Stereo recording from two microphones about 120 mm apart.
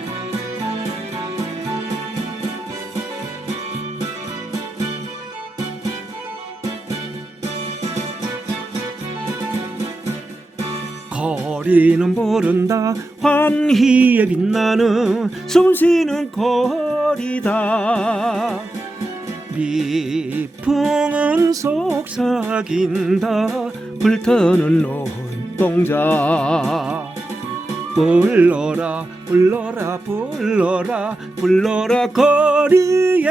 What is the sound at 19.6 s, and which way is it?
Music, 5° right (ahead or behind).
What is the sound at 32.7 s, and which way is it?
Yodeling, 25° right (ahead or behind).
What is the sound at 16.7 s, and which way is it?
Music, 5° left (ahead or behind).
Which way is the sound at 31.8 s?
5° left (ahead or behind).